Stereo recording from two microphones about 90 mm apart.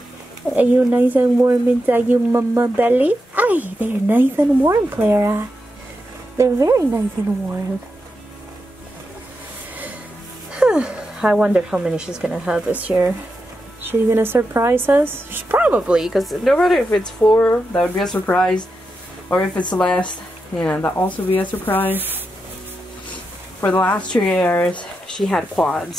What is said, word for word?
Are you nice and warm inside your mama belly? Aye, they're nice and warm, Clara. They're very nice and warm. I wonder how many she's gonna have this year. She's gonna surprise us? She probably, because no matter if it's four, that would be a surprise. Or if it's less, yeah, that also be a surprise. For the last two years, she had quads.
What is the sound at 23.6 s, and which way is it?
Speech, 15° left (ahead or behind).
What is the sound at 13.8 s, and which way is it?
Speech, 25° right (ahead or behind).